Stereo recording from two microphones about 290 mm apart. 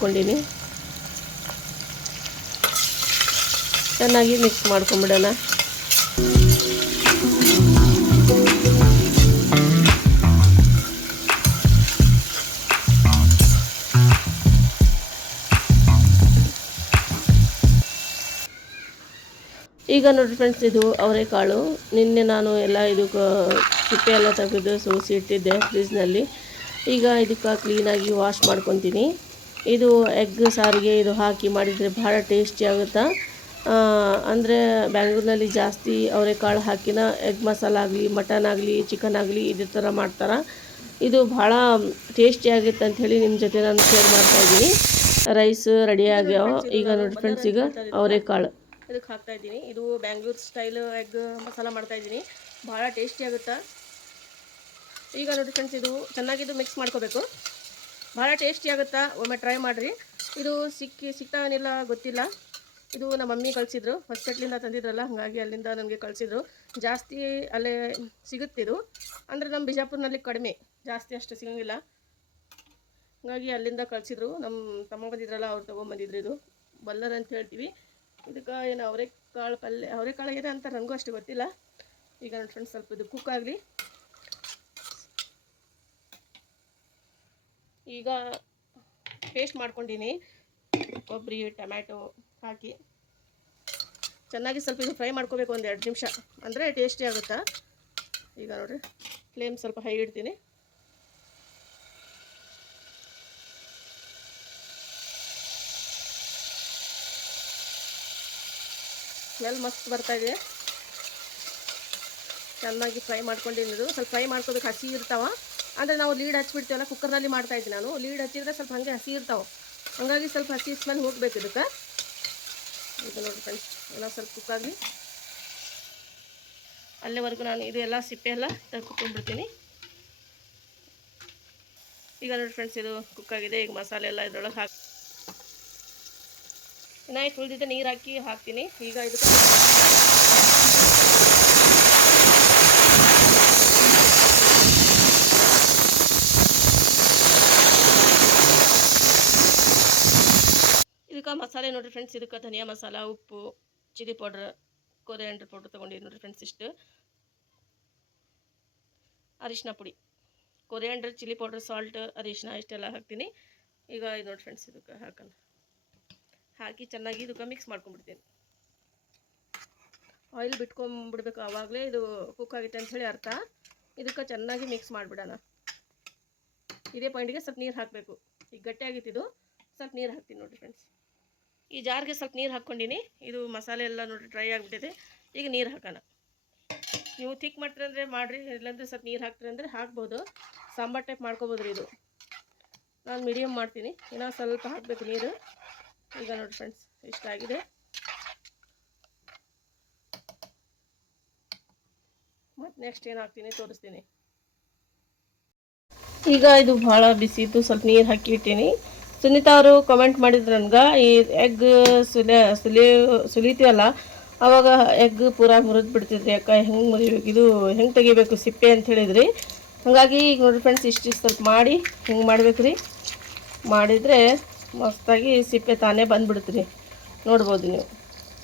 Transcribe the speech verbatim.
ಹಾಕ್ಕೊಂಡಿನಿ. ಚೆನ್ನಾಗಿ ಮಿಕ್ಸ್ ಮಾಡ್ಕೊಂಬಿಡೋಣ. ಈಗ ನೋಡಿ ಫ್ರೆಂಡ್ಸ್, ಇದು ಅವರೆಕಾಳು. ನಿನ್ನೆ ನಾನು ಎಲ್ಲ ಇದು ಸಿಪ್ಪೆ ಎಲ್ಲ ತೆಗೆದು ಸೋಸಿ ಇಟ್ಟಿದ್ದೆ ಫ್ರಿಜ್ನಲ್ಲಿ. ಈಗ ಇದಕ್ಕೆ ಕ್ಲೀನಾಗಿ ವಾಶ್ ಮಾಡ್ಕೊತೀನಿ. ಇದು ಎಗ್ ಸಾರಿಗೆ ಇದು ಹಾಕಿ ಮಾಡಿದರೆ ಭಾಳ ಟೇಸ್ಟಿ ಆಗುತ್ತೆ. ಅಂದರೆ ಬ್ಯಾಂಗ್ಳೂರಿನಲ್ಲಿ ಜಾಸ್ತಿ ಅವರೆಕಾಳು ಹಾಕಿನ ಎಗ್ ಮಸಾಲ ಆಗಲಿ, ಮಟನ್ ಆಗಲಿ, ಚಿಕನ್ ಆಗಲಿ ಇದೇ ಥರ ಮಾಡ್ತಾರೆ. ಇದು ಭಾಳ ಟೇಸ್ಟಿ ಆಗುತ್ತೆ ಅಂಥೇಳಿ ನಿಮ್ಮ ಜೊತೆ ನಾನು ಶೇರ್ ಮಾಡ್ತಾಯಿದ್ದೀನಿ. ರೈಸ್ ರೆಡಿ ಆಗ್ಯಾವ. ಈಗ ನೋಡಿ ಫ್ರೆಂಡ್ಸ್, ಈಗ ಅವರೆಕಾಳು ಇದಕ್ಕೆ ಹಾಕ್ತಾಯಿದ್ದೀನಿ. ಇದು ಬ್ಯಾಂಗ್ಳೂರು ಸ್ಟೈಲ್ ಎಗ್ ಮಸಾಲ ಮಾಡ್ತಾಯಿದ್ದೀನಿ. ಭಾಳ ಟೇಸ್ಟಿ ಆಗುತ್ತೆ. ಈಗ ನೋಡಿ ಫ್ರೆಂಡ್ಸ್, ಇದು ಚೆನ್ನಾಗಿದ್ದು ಮಿಕ್ಸ್ ಮಾಡ್ಕೋಬೇಕು. ಭಾಳ ಟೇಸ್ಟಿ ಆಗುತ್ತಾ, ಒಮ್ಮೆ ಟ್ರೈ ಮಾಡಿರಿ. ಇದು ಸಿಕ್ಕಿ ಸಿಗ್ತಾವೇನಿಲ್ಲ ಗೊತ್ತಿಲ್ಲ. ಇದು ನಮ್ಮ ಮಮ್ಮಿ ಕಳಿಸಿದ್ರು, ಹೊಸಪೇಟ್ಲಿಂದ ತಂದಿದ್ರಲ್ಲ, ಹಾಗಾಗಿ ಅಲ್ಲಿಂದ ನನಗೆ ಕಳಿಸಿದ್ರು. ಜಾಸ್ತಿ ಅಲ್ಲೇ ಸಿಗುತ್ತಿದು, ಅಂದರೆ ನಮ್ಮ ಬಿಜಾಪುರನಲ್ಲಿ ಕಡಿಮೆ, ಜಾಸ್ತಿ ಅಷ್ಟು ಸಿಗೋಂಗಿಲ್ಲ. ಹಾಗಾಗಿ ಅಲ್ಲಿಂದ ಕಳಿಸಿದ್ರು. ನಮ್ಮ ತಮ್ಮ ಬಂದಿದ್ರಲ್ಲ, ಅವ್ರು ತೊಗೊಂಬಂದಿದ್ರು. ಇದು ಬಲ್ಲರ್ ಅಂತ ಹೇಳ್ತೀವಿ. ಇದಕ್ಕೆ ಏನು ಅವರೆಕಾಳು ಪಲ್ಯ, ಅವರೆಕಾಳು ಏನು ಅಂತ ನನಗೂ ಅಷ್ಟು ಗೊತ್ತಿಲ್ಲ. ಈಗ ನನ್ನ ಫ್ರೆಂಡ್ಸ್ ಸ್ವಲ್ಪ ಇದು ಕುಕ್ ಆಗಲಿ. ಈಗ ಪೇಸ್ಟ್ ಮಾಡ್ಕೊಂಡೀನಿ, ಕೊಬ್ಬರಿ ಟೊಮ್ಯಾಟೊ ಹಾಕಿ ಚೆನ್ನಾಗಿ ಸ್ವಲ್ಪ ಇದು ಫ್ರೈ ಮಾಡ್ಕೋಬೇಕು ಒಂದು ಎರಡು ನಿಮಿಷ, ಅಂದರೆ ಟೇಸ್ಟಿ ಆಗುತ್ತಾ. ಈಗ ನೋಡಿರಿ, ಫ್ಲೇಮ್ ಸ್ವಲ್ಪ ಹೈ ಇಡ್ತೀನಿ. ಸ್ಮೆಲ್ ಮಸ್ತ್ ಬರ್ತಾಯಿದೆ. ಚೆನ್ನಾಗಿ ಫ್ರೈ ಮಾಡ್ಕೊಂಡಿದ್ದು ಸ್ವಲ್ಪ ಫ್ರೈ ಮಾಡ್ಕೋಬೇಕು. ಹಸಿ ಇರ್ತಾವ, ಅಂದರೆ ನಾವು ಲೀಡ್ ಹಚ್ಚಿಬಿಡ್ತೀವಲ್ಲ, ಕುಕ್ಕರ್ನಲ್ಲಿ ಮಾಡ್ತಾಯಿದ್ದೀನಿ ನಾನು. ಲೀಡ್ ಹಚ್ಚಿದ್ರೆ ಸ್ವಲ್ಪ ಹಾಗೆ ಹಸಿ ಇರ್ತಾವೆ, ಹಾಗಾಗಿ ಸ್ವಲ್ಪ ಹಸಿ ಸ್ಮೆಲ್ ಹೋಗ್ಬೇಕು ಇದಕ್ಕೆ. ಇದು ನೋಡಿ ಫ್ರೆಂಡ್ಸ್, ಎಲ್ಲ ಸ್ವಲ್ಪ ಕುಕ್ಕಾಗಿ ಅಲ್ಲಿವರೆಗೂ ನಾನು ಇದು ಎಲ್ಲ ಸಿಪ್ಪೆ ಎಲ್ಲ ತೆಗೆದುಕೊಂಡ್ಬಿಡ್ತೀನಿ. ಈಗ ನೋಡಿ ಫ್ರೆಂಡ್ಸ್, ಇದು ಕುಕ್ಕಾಗಿದೆ. ಈಗ ಮಸಾಲೆ ಎಲ್ಲ ಇದ್ರೊಳಗೆ ಹಾಕಿ ಇನ್ನು ಇಟ್ಟು ಉಳಿದಿದ್ದೆ ನೀರು ಹಾಕಿ ಹಾಕ್ತೀನಿ. ಈಗ ಇದಕ್ಕೆ ಇದಕ್ಕೆ ಮಸಾಲೆ ನೋಡಿರಿ ಫ್ರೆಂಡ್ಸ್, ಇದಕ್ಕೆ ಧನಿಯಾ ಮಸಾಲ, ಉಪ್ಪು, ಚಿಲ್ಲಿ ಪೌಡ್ರ್, ಕೊರಿಯಾಂಡರ್ ಪೌಡ್ರ್ ತೊಗೊಂಡಿದ್ದೀನಿ ನೋಡಿರಿ ಫ್ರೆಂಡ್ಸ್. ಇಷ್ಟು ಅರಿಶಿನ ಪುಡಿ, ಕೊರಿಯಾಂಡರ್, ಚಿಲ್ಲಿ ಪೌಡ್ರ್, ಸಾಲ್ಟ್, ಅರಿಶಿನ ಇಷ್ಟೆಲ್ಲ ಹಾಕ್ತೀನಿ. ಈಗ ಇದು ನೋಡಿ ಫ್ರೆಂಡ್ಸ್, ಇದಕ್ಕೆ ಹಾಕೋಣ. ಹಾಕಿ ಚೆನ್ನಾಗಿ ಇದಕ್ಕೆ ಮಿಕ್ಸ್ ಮಾಡ್ಕೊಂಡ್ಬಿಡ್ತೀನಿ. ಆಯಿಲ್ ಬಿಟ್ಕೊಂಡ್ಬಿಡ್ಬೇಕು, ಆವಾಗಲೇ ಇದು ಕುಕ್ ಆಗುತ್ತೆ ಅಂಥೇಳಿ ಅರ್ಥ. ಇದಕ್ಕೆ ಚೆನ್ನಾಗಿ ಮಿಕ್ಸ್ ಮಾಡಿಬಿಡೋಣ. ಇದೇ ಪಾಯಿಂಟಿಗೆ ಸ್ವಲ್ಪ ನೀರು ಹಾಕಬೇಕು. ಈಗ ಗಟ್ಟಿಯಾಗಿತ್ತಿದು, ಸ್ವಲ್ಪ ನೀರು ಹಾಕ್ತೀನಿ ನೋಡಿರಿ ಫ್ರೆಂಡ್ಸ್. ಈ ಜಾರ್ಗೆ ಸ್ವಲ್ಪ ನೀರು ಹಾಕ್ಕೊಂಡಿನಿ. ಇದು ಮಸಾಲೆ ಎಲ್ಲ ನೋಡಿರಿ ಡ್ರೈ ಆಗಿಬಿಟ್ಟಿದೆ. ಈಗ ನೀರು ಹಾಕೋಣ. ನೀವು ಥಿಕ್ ಮಾಡ್ತೀರಿ ಅಂದರೆ ಮಾಡಿರಿ, ಇಲ್ಲಾಂದರೆ ಸ್ವಲ್ಪ ನೀರು ಹಾಕ್ತೀರಿ ಅಂದರೆ ಹಾಕ್ಬೋದು. ಸಾಂಬಾರು ಟೈಪ್ ಮಾಡ್ಕೊಬೋದು ರೀ ಇದು. ನಾನು ಮೀಡಿಯಮ್ ಮಾಡ್ತೀನಿ, ಇನ್ನೂ ಸ್ವಲ್ಪ ಹಾಕಬೇಕು ನೀರು. ಈಗ ನೋಡಿ ಫ್ರೆಂಡ್ಸ್, ಇಷ್ಟಾಗಿದೆ. ಮತ್ತು ನೆಕ್ಸ್ಟ್ ಏನು ಹಾಕ್ತೀನಿ ತೋರಿಸ್ತೀನಿ. ಈಗ ಇದು ಭಾಳ ಬಿಸಿ ಇತ್ತು, ಸ್ವಲ್ಪ ನೀರು ಹಾಕಿ ಇಟ್ಟೀನಿ. ಸುನೀತಾ ಅವರು ಕಮೆಂಟ್ ಮಾಡಿದ್ರು ನನಗೆ, ಈ ಎಗ್ ಸುಲಿ ಸುಲಿ ಸುಲಿತೀವಲ್ಲ ಆವಾಗ ಎಗ್ ಪೂರಾ ಮುರಿದು ಬಿಡ್ತಿದ್ರಿ ಅಕ್ಕ, ಹೆಂಗೆ ಮುರಿಬೇಕು, ಇದು ಹೆಂಗೆ ತೆಗಿಬೇಕು ಸಿಪ್ಪೆ ಅಂತ ಹೇಳಿದ್ರಿ. ಹಾಗಾಗಿ ಈಗ ನೋಡಿ ಫ್ರೆಂಡ್ಸ್, ಇಷ್ಟು ಸ್ವಲ್ಪ ಮಾಡಿ ಹಿಂಗೆ ಮಾಡ್ಬೇಕು ರೀ. ಮಾಡಿದರೆ ಮಸ್ತಾಗಿ ಸಿಪ್ಪೆ ತಾನೇ ಬಂದುಬಿಡ್ತೀರಿ, ನೋಡ್ಬೋದು ನೀವು.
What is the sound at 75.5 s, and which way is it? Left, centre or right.
Speech, left.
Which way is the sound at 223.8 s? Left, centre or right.
Centre.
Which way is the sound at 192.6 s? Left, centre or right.
Centre.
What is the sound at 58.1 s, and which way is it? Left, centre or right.
Speech, centre.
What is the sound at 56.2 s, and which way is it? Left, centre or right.
Speech, centre.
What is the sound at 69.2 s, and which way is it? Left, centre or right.
A woman's voice, centre.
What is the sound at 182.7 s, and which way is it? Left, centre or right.
Speech, centre.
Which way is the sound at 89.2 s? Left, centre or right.
Centre.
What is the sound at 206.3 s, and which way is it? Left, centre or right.
Speech, centre.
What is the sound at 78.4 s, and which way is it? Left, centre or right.
A woman's voice, left.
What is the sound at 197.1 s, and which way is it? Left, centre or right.
Speech, centre.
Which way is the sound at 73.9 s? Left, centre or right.
Centre.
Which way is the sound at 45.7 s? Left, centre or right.
Centre.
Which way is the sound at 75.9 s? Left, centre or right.
Centre.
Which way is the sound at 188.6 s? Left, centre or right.
Centre.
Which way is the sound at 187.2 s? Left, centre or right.
Centre.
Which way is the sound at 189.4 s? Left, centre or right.
Centre.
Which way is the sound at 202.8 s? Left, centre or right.
Centre.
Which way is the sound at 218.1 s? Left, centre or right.
Centre.